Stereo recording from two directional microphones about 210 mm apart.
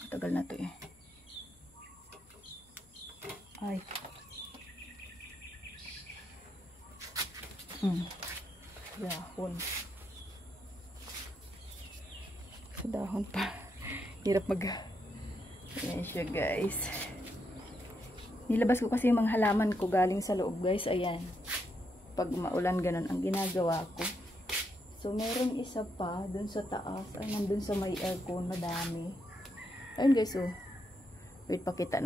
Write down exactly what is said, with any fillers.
Tagal na to eh. Ay. Hmm. Dahon. Sa dahon pa. Hirap mag... Ayan siya guys. Nilabas ko kasi yung mga halaman ko galing sa loob guys. Ayan. Pag maulan ganun ang ginagawa ko. So meron isa pa dun sa taas. Ay nandun sa may aircon madami. Ayun guys oh. Wait pakita na.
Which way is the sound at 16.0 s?
10° left (ahead or behind).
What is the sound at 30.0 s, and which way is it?
A woman's voice, 20° left (ahead or behind).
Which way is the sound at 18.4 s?
10° left (ahead or behind).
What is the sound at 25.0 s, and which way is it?
A woman's voice, 20° left (ahead or behind).